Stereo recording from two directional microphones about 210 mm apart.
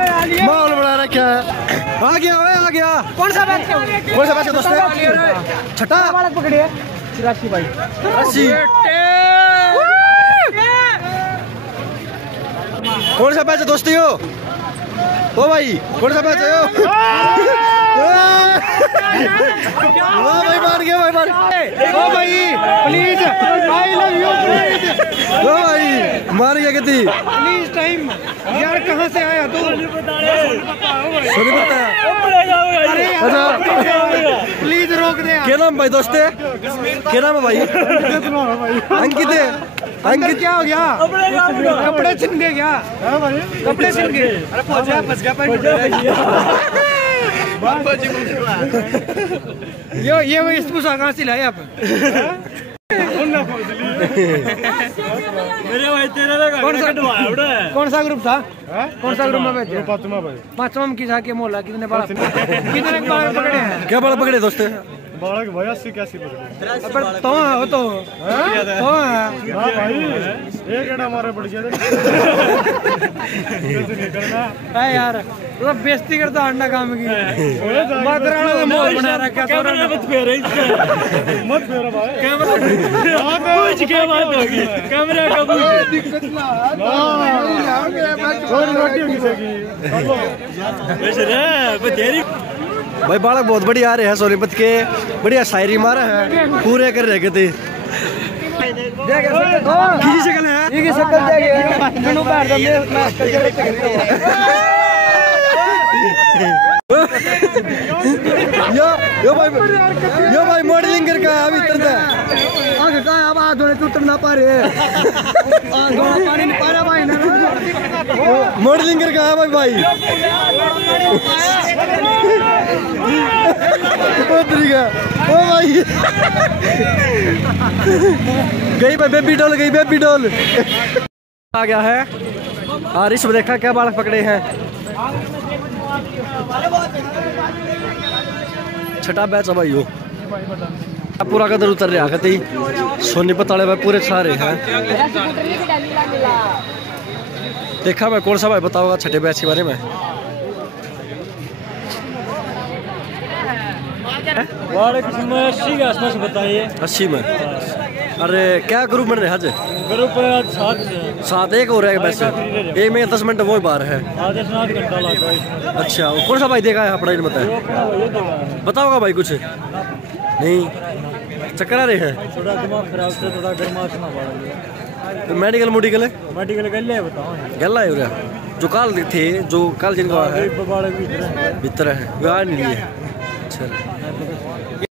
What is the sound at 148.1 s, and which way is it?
Speech, 20° right (ahead or behind).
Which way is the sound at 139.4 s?
40° right (ahead or behind).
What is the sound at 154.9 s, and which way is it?
A man's voice, centre (ahead or behind).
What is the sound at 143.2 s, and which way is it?
Speech, 15° right (ahead or behind).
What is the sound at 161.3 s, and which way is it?
Speech, 25° right (ahead or behind).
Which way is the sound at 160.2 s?
Centre (ahead or behind).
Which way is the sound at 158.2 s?
10° right (ahead or behind).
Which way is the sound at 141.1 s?
15° right (ahead or behind).